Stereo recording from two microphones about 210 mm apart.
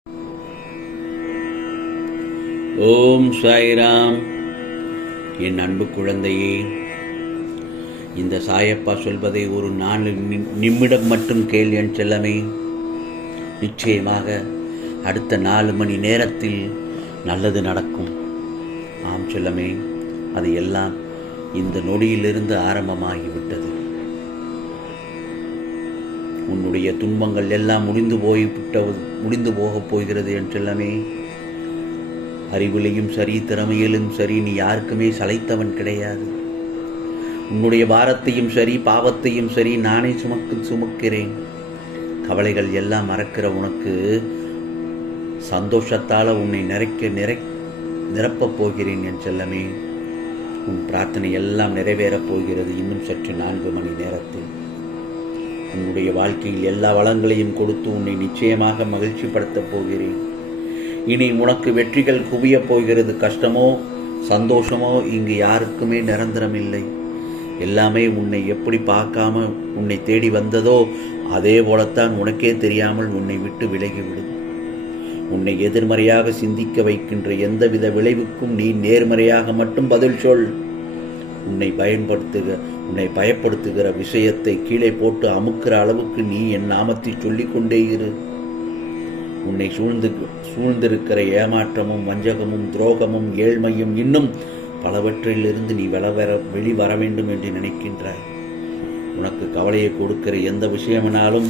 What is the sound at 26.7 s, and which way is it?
Speech, 50° right (ahead or behind).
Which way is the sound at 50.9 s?
55° right (ahead or behind).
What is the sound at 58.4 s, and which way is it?
Speech, 55° right (ahead or behind).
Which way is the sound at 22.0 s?
50° right (ahead or behind).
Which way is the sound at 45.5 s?
50° right (ahead or behind).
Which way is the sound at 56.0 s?
55° right (ahead or behind).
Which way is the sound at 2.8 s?
40° right (ahead or behind).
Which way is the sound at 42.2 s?
50° right (ahead or behind).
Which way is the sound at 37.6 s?
45° right (ahead or behind).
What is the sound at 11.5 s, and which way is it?
Speech, 40° right (ahead or behind).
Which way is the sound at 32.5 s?
50° right (ahead or behind).